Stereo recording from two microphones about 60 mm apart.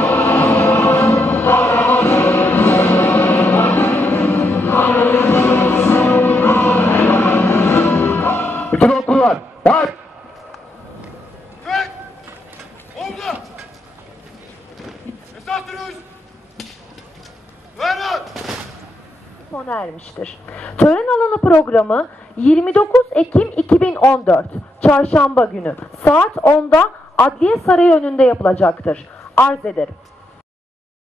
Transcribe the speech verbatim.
Bütün okullar, bak! Evet! Oldu! Esas duruş! Verin! Sona ermiştir. Tören alanı programı yirmi dokuz Ekim iki bin on dört Çarşamba günü saat onda Adliye Sarayı önünde yapılacaktır. Arz ederim.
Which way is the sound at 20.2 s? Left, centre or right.
Left.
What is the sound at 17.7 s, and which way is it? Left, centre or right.
Artillery fire, centre.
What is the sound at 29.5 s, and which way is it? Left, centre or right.
A woman's voice, centre.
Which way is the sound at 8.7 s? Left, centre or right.
Centre.